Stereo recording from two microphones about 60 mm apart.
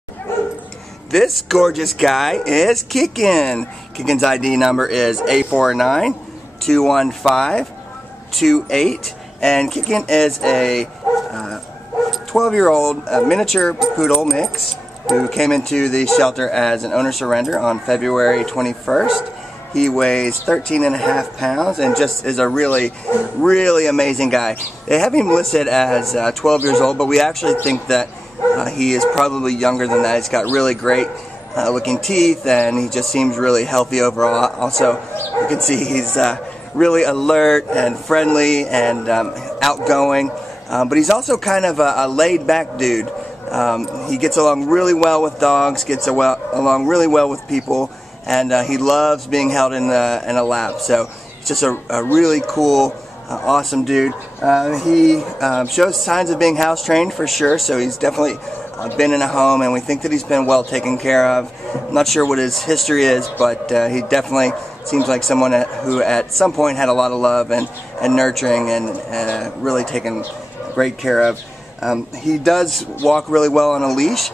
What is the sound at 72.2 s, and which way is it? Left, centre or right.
Speech, centre.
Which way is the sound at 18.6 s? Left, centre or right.
Centre.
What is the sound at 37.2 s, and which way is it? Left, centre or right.
Speech, centre.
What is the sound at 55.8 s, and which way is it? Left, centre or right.
A man's voice, centre.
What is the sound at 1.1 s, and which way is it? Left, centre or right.
Speech, centre.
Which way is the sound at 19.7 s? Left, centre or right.
Centre.